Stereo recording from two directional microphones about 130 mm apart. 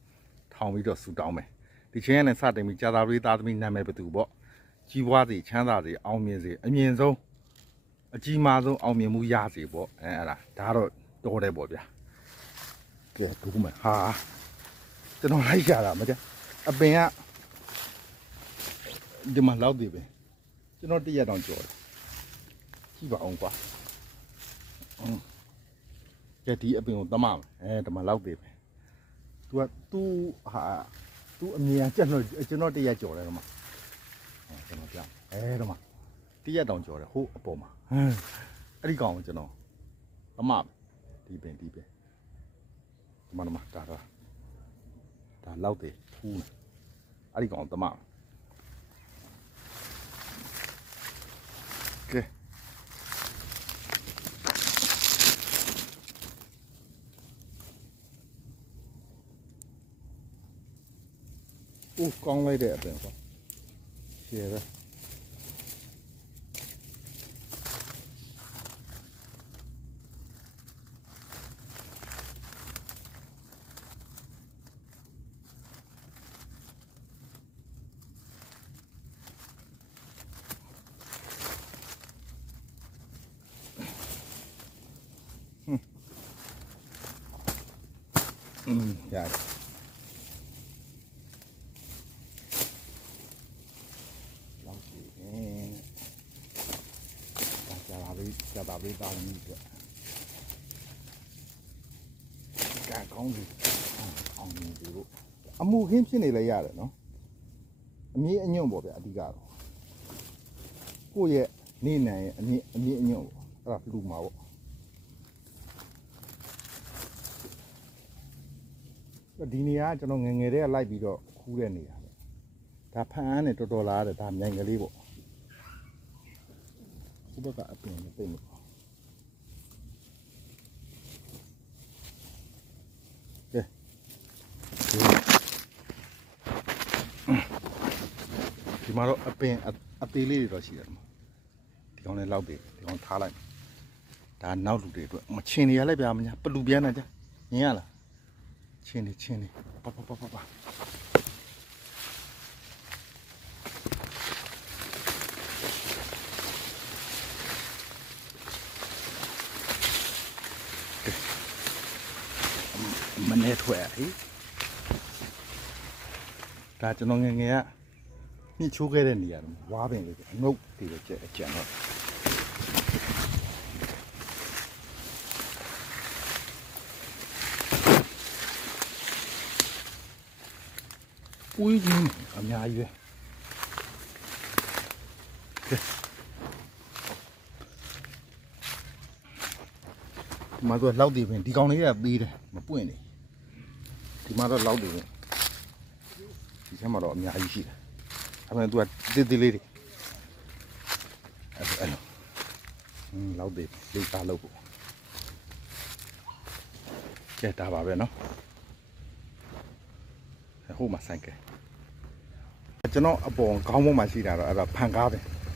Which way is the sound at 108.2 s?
20° right (ahead or behind).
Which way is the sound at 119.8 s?
15° right (ahead or behind).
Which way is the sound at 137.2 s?
10° right (ahead or behind).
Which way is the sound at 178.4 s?
25° right (ahead or behind).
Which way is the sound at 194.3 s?
30° right (ahead or behind).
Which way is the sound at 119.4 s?
20° right (ahead or behind).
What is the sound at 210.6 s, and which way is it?
Speech, 10° right (ahead or behind).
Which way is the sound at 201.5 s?
5° right (ahead or behind).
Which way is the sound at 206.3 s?
65° right (ahead or behind).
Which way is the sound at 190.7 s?
20° right (ahead or behind).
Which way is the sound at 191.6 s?
30° right (ahead or behind).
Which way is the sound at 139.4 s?
25° right (ahead or behind).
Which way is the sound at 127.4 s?
25° right (ahead or behind).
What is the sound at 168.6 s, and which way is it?
Speech, 25° right (ahead or behind).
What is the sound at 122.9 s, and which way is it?
Speech, 20° right (ahead or behind).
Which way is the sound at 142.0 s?
20° right (ahead or behind).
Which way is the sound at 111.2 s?
25° right (ahead or behind).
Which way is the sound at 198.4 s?
20° right (ahead or behind).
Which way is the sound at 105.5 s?
20° right (ahead or behind).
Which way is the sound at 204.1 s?
20° right (ahead or behind).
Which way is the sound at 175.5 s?
5° right (ahead or behind).